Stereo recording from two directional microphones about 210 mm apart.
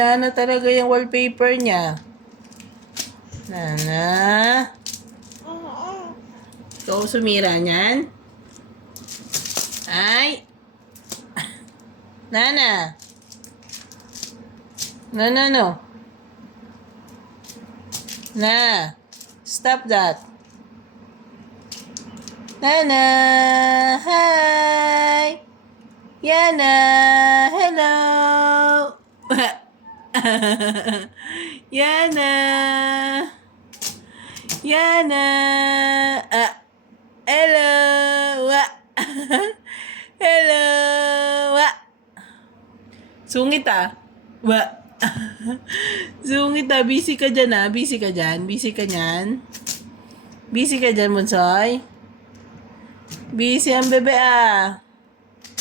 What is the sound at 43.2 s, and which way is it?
A woman's voice, 35° right (ahead or behind).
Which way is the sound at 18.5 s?
25° right (ahead or behind).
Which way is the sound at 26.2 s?
20° right (ahead or behind).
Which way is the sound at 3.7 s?
30° right (ahead or behind).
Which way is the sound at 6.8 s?
35° right (ahead or behind).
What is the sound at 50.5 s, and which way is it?
Speech, 30° right (ahead or behind).